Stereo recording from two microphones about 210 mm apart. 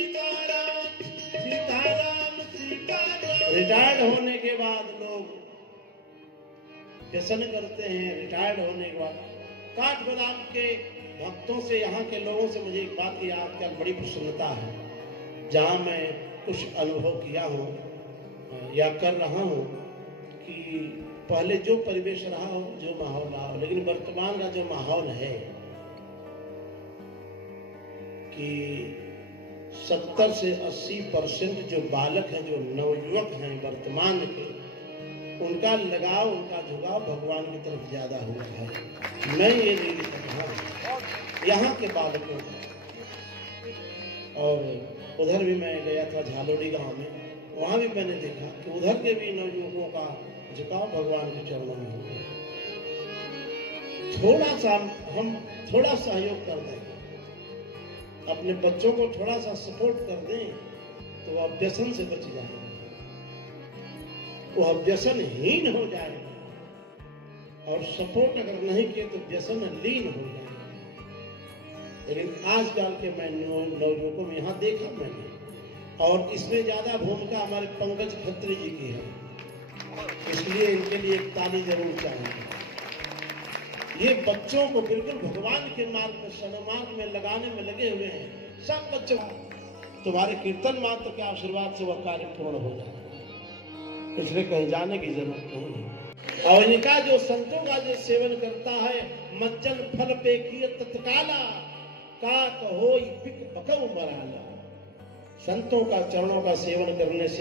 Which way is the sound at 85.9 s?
50° right (ahead or behind).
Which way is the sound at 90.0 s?
35° right (ahead or behind).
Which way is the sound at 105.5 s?
50° right (ahead or behind).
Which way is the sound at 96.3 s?
50° right (ahead or behind).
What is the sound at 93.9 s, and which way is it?
Speech, 15° right (ahead or behind).